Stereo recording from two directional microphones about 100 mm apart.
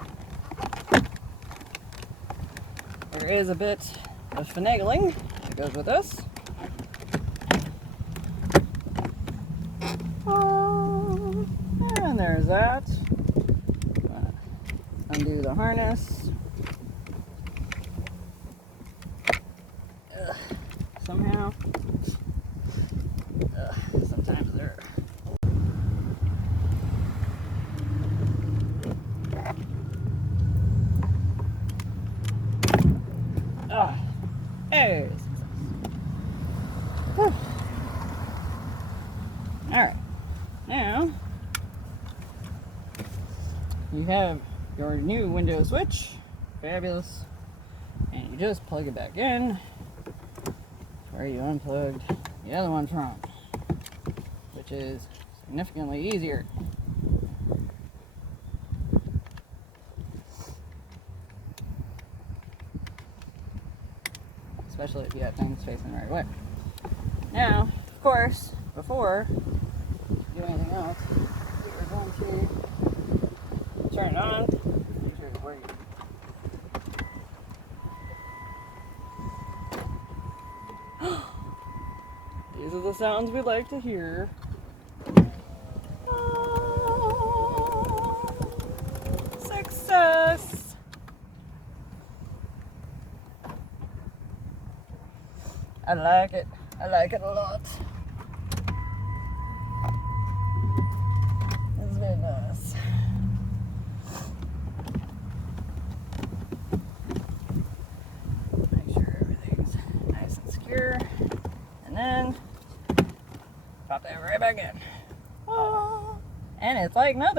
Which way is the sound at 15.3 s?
40° right (ahead or behind).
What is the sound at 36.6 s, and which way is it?
Boat, 45° left (ahead or behind).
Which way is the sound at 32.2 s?
Centre (ahead or behind).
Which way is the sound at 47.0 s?
50° right (ahead or behind).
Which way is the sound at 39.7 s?
55° right (ahead or behind).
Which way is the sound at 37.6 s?
40° left (ahead or behind).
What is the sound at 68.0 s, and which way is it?
Speech, 35° right (ahead or behind).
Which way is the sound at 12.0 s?
35° right (ahead or behind).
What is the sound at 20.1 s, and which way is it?
Boat, 45° right (ahead or behind).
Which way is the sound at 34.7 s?
80° right.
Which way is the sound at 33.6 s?
70° right (ahead or behind).